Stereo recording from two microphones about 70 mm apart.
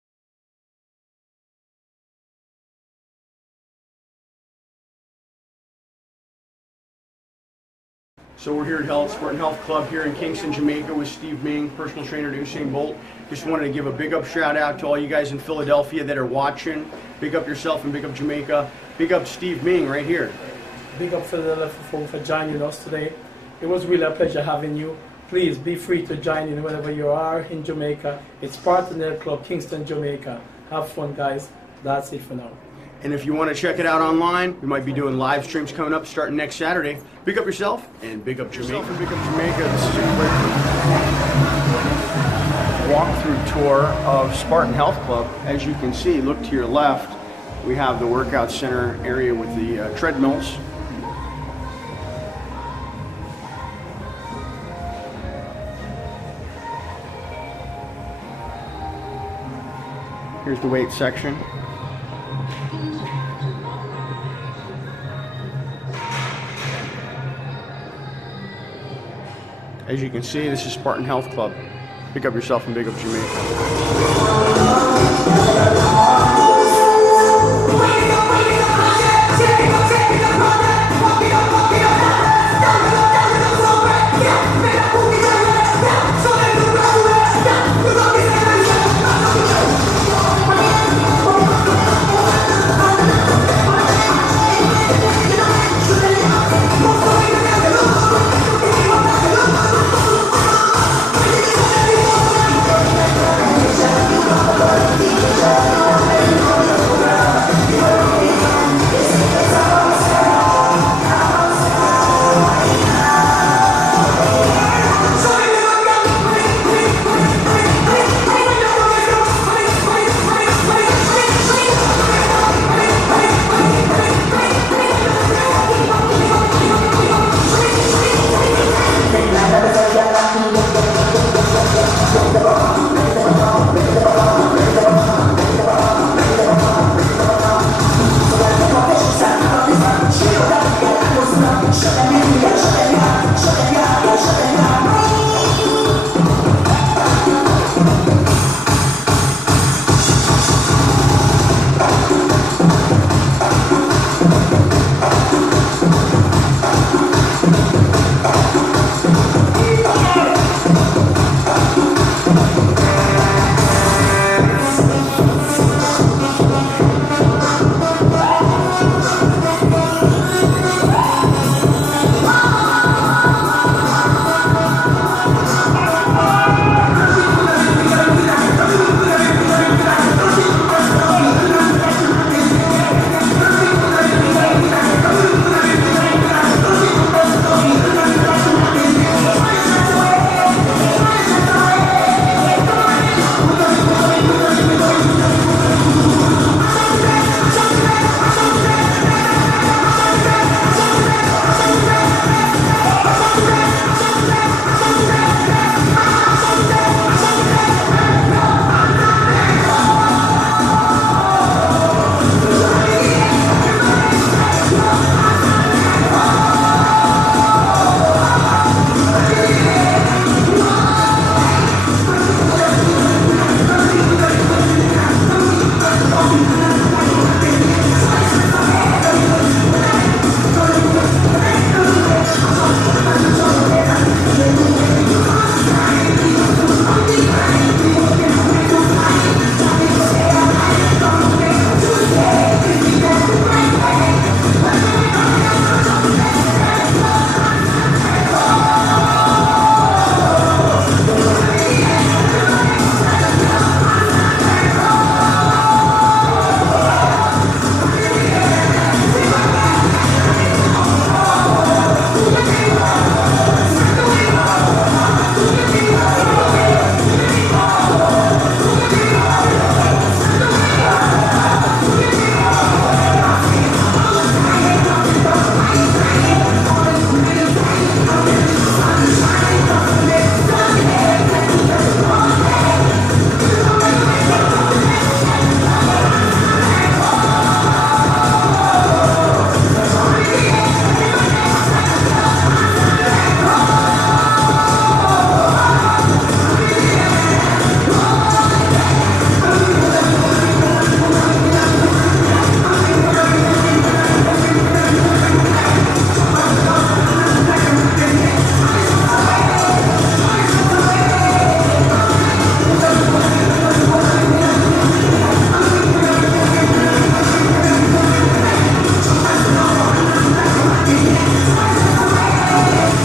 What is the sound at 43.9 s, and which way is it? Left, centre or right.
A man's voice, centre.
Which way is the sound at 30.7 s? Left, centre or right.
Left.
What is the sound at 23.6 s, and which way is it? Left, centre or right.
A man's voice, left.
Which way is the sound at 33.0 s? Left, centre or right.
Centre.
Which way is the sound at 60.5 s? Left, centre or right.
Left.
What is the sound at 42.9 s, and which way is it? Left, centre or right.
A man's voice, centre.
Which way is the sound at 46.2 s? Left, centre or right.
Centre.